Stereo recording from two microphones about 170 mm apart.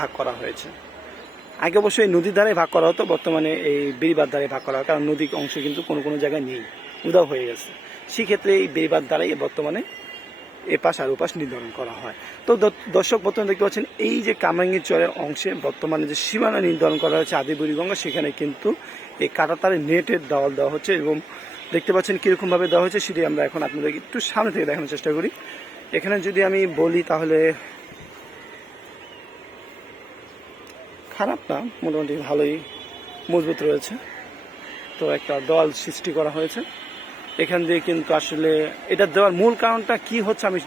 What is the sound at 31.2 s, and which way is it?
Speech, centre (ahead or behind).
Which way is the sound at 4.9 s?
10° left (ahead or behind).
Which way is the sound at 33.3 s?
5° left (ahead or behind).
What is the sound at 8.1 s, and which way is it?
Speech, 10° left (ahead or behind).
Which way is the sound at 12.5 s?
25° left (ahead or behind).